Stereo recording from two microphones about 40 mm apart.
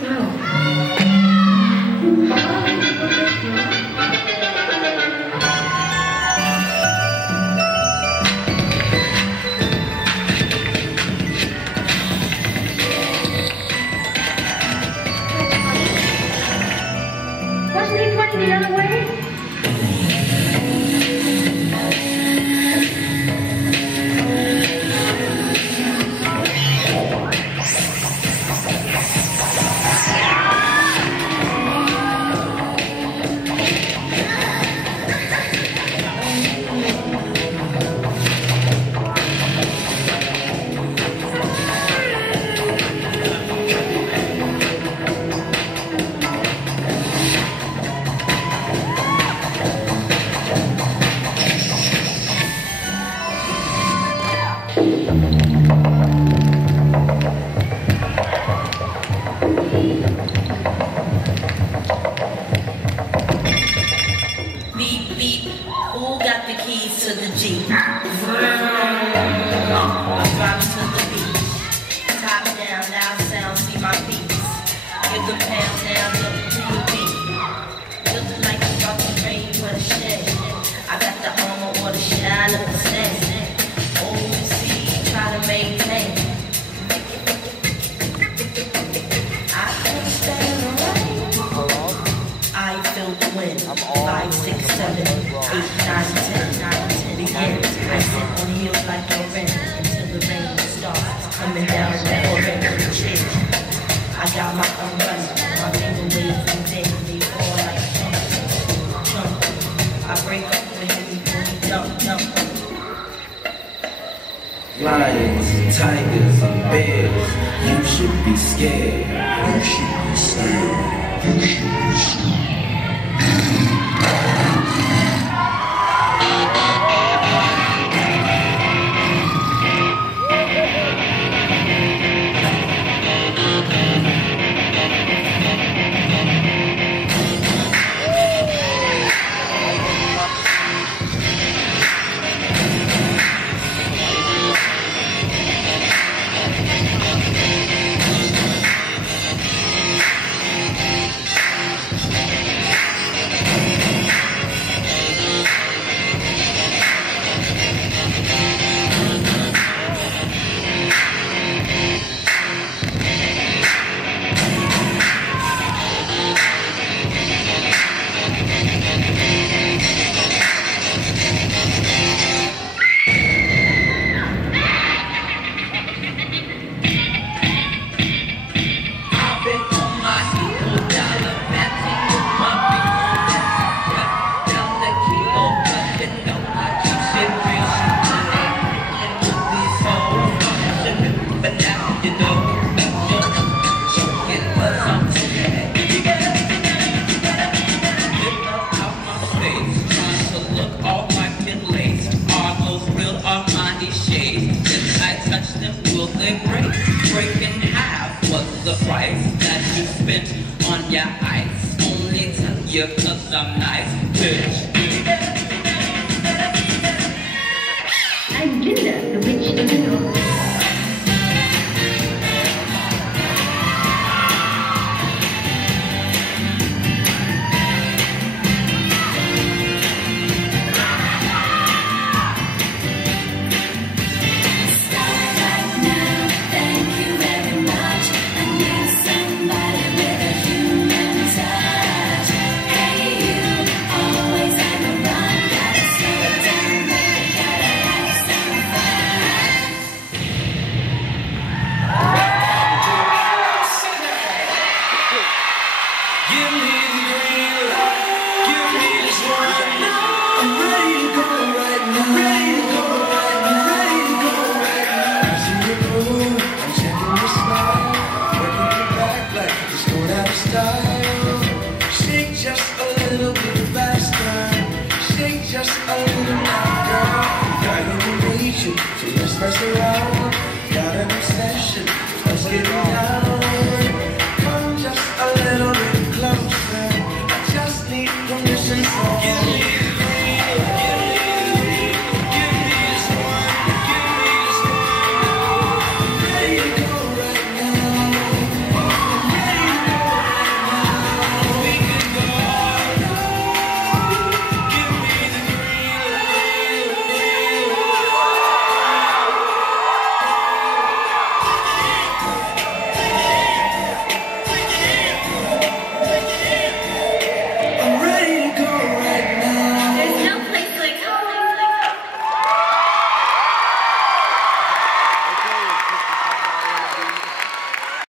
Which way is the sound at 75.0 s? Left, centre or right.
Right.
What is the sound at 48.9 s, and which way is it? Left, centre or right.
Music, right.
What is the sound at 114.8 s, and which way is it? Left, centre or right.
Music, right.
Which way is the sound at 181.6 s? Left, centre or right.
Right.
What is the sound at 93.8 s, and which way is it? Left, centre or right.
Music, right.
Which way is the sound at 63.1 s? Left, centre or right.
Right.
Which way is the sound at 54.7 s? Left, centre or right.
Right.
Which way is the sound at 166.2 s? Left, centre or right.
Right.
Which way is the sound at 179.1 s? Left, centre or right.
Right.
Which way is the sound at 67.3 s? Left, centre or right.
Right.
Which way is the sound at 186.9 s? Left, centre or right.
Right.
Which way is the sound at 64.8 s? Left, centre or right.
Right.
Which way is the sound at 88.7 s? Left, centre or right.
Right.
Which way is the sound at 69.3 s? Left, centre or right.
Right.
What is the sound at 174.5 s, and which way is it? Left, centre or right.
Music, right.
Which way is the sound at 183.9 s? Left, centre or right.
Right.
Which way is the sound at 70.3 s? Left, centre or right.
Right.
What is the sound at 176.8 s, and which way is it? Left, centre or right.
Music, right.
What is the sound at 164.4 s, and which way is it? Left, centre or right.
Music, right.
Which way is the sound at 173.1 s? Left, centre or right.
Centre.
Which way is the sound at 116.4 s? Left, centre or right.
Right.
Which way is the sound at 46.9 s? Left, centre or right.
Right.